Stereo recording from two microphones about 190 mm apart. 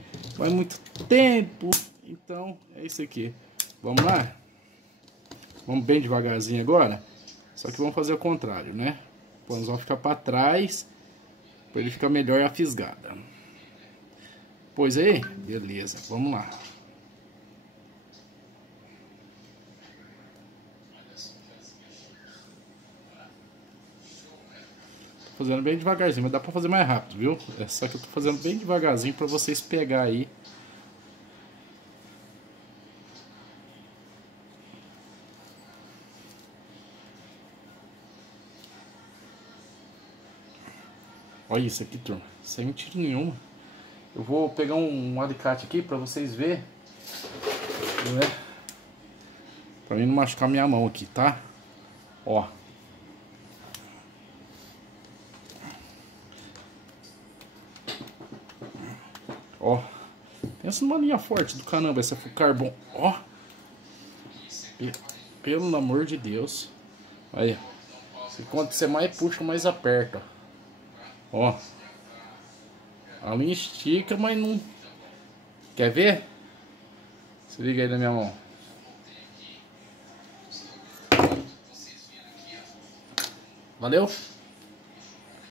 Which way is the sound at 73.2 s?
30° right (ahead or behind).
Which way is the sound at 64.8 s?
30° right (ahead or behind).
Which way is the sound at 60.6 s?
35° right (ahead or behind).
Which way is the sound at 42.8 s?
35° right (ahead or behind).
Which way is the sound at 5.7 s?
40° right (ahead or behind).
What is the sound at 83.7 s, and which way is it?
Speech, 25° right (ahead or behind).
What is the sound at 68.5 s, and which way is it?
Speech, 20° right (ahead or behind).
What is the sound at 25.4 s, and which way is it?
Speech, 40° right (ahead or behind).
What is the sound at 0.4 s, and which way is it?
Speech, 40° right (ahead or behind).